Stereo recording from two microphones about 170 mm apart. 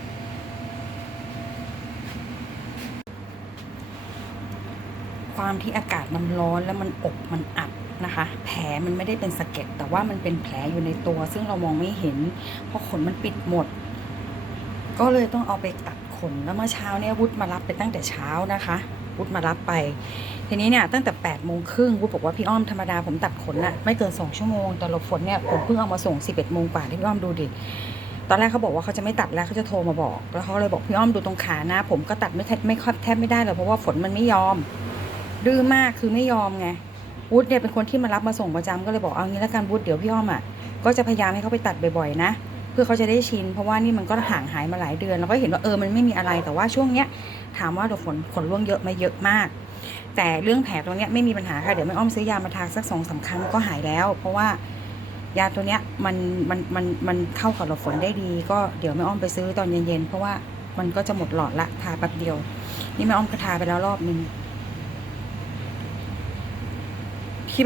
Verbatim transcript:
ความที่อากาศมันร้อนแล้วมันอบมันอัดนะคะแผลมันไม่ได้เป็นสะเก็ดแต่ว่ามันเป็นแผลอยู่ในตัวซึ่งเรามองไม่เห็นเพราะขนมันปิดหมดก็เลยต้องเอาไปตัดขนแล้วเมื่อเช้าเนี่ยวุฒิมารับไปตั้งแต่เช้านะคะวุฒิมารับไปทีนี้เนี่ยตั้งแต่แปดโมงครึ่งวุฒิบอกว่าพี่อ้อมธรรมดาผมตัดขนน่ะไม่เกินสองชั่วโมงแต่หลบฝนเนี่ยผมเพิ่งเอามาส่งสิบเอ็ดโมงกว่าที่พี่อ้อมดูดิตอนแรกเขาบอกว่าเขาจะไม่ตัดแล้วเขาจะโทรมาบอกแล้วเขาเลยบอกพี่อ้อมดูตรงขานะผมก็ตัดไม่แทบไม่แทบไม่ได้เลยเพราะว่าฝนมันไม่ยอมดื้อมากคือไม่ยอมไงวุฒิเนี่ยเป็นคนที่มารับมาส่งประจำก็เลยบอกเอางี้แล้วกันวุฒิเดี๋ยวพี่อ้อมอ่ะก็จะพยายามให้เขาไปตัดบ่อยๆนะเพื่อเขาจะได้ชินเพราะว่านี่มันก็ห่างหายมาหลายเดือนแล้วก็เห็นว่าเออมันไม่มีอะไรแต่ว่าช่วงเนี้ยถามว่าเดี๋ยวฝนขนร่วงเยอะไหมเยอะมากแต่เรื่องแผลตรงเนี้ยไม่มีปัญหาค่ะเดี๋ยวแม่อ้อมซื้อยามาทาสักสองสามครั้งก็หายแล้วเพราะว่ายาตัวเนี้ยมันมันมันมันเข้ากับหลบฝนได้ดีก็เดี๋ยวแม่อ้อมไปซื้อตอนเย็นๆเพราะว่ามันก็จะหมดหลอดละทาแป๊บเดียวนี่แม่อ้อมก็ทาไปแล้วรอบนึง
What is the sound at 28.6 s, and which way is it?
Speech, centre (ahead or behind).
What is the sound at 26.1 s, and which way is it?
Speech, 20° left (ahead or behind).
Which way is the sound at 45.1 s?
15° left (ahead or behind).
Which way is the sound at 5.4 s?
Centre (ahead or behind).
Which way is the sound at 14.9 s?
5° left (ahead or behind).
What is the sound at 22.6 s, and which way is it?
A woman's voice, 10° left (ahead or behind).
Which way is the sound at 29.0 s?
10° left (ahead or behind).